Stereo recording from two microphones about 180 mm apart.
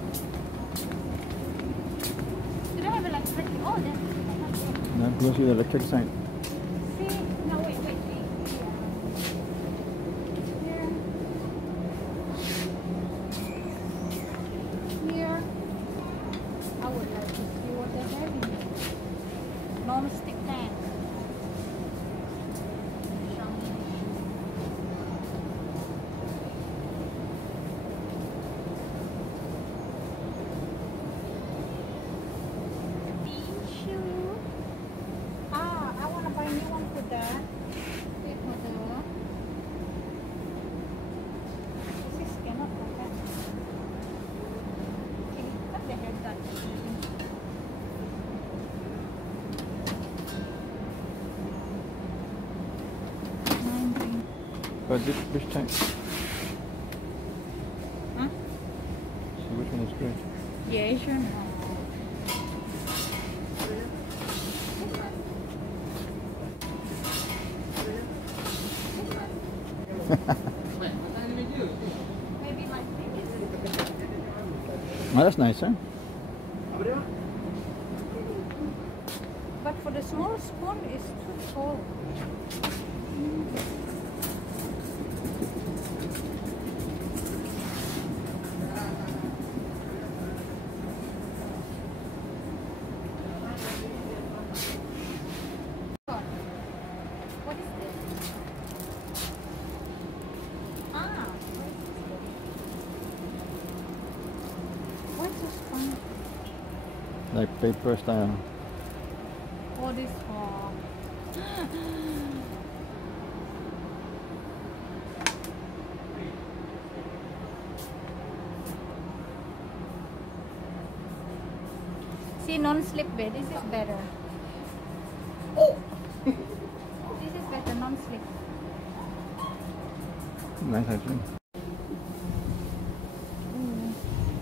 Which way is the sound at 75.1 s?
30° left (ahead or behind).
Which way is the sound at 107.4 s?
25° left (ahead or behind).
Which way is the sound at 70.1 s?
20° left (ahead or behind).